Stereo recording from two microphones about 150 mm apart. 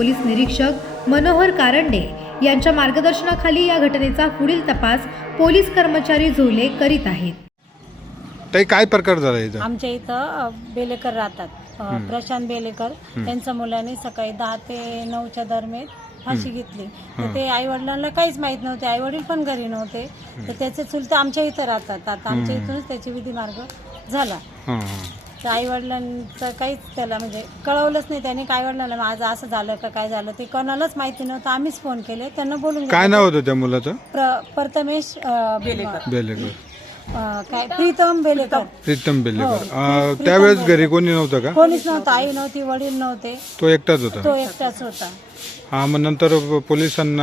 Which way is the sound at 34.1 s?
20° right (ahead or behind).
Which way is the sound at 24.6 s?
Centre (ahead or behind).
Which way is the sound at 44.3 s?
20° right (ahead or behind).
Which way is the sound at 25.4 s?
20° right (ahead or behind).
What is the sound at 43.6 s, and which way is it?
Speech, 5° right (ahead or behind).